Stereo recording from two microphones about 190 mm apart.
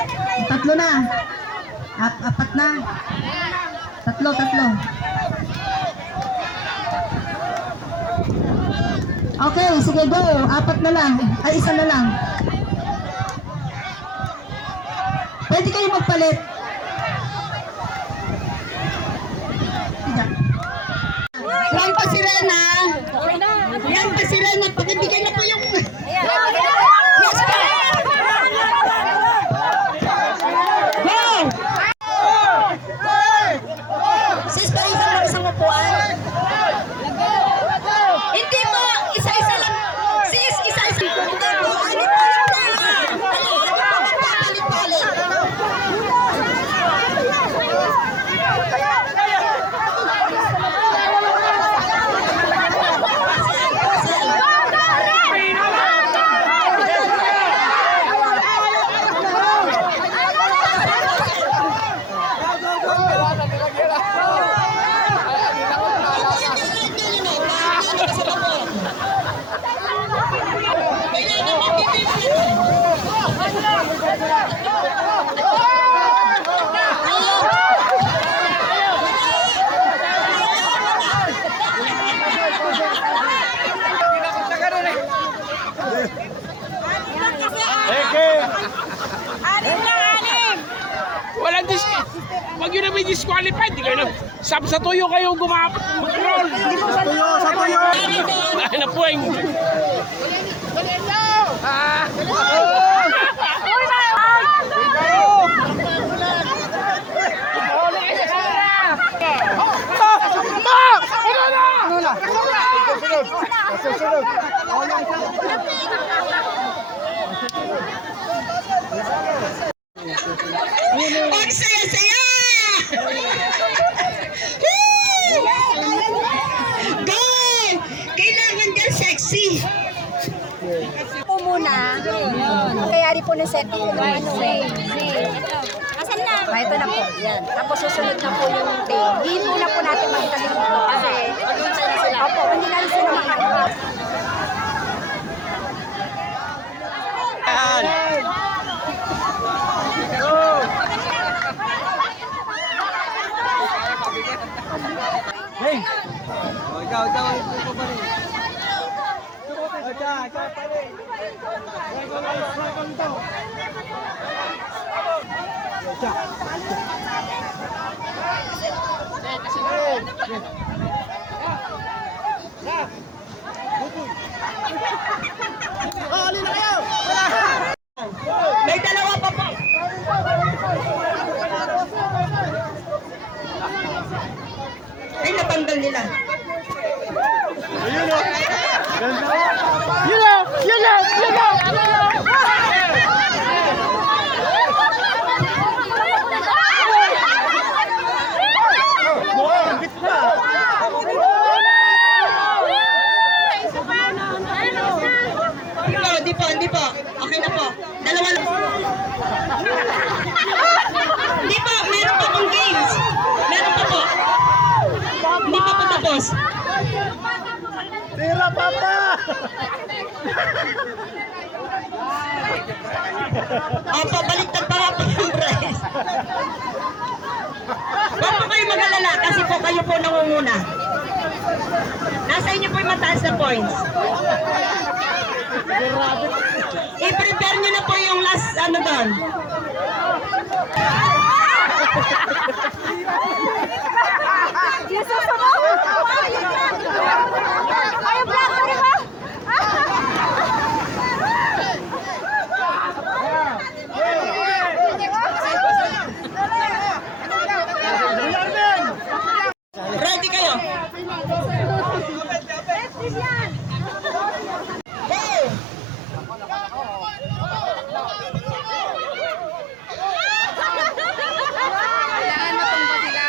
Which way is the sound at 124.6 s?
55° right (ahead or behind).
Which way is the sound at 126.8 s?
35° right (ahead or behind).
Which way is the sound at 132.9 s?
15° left (ahead or behind).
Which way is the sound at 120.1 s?
55° right (ahead or behind).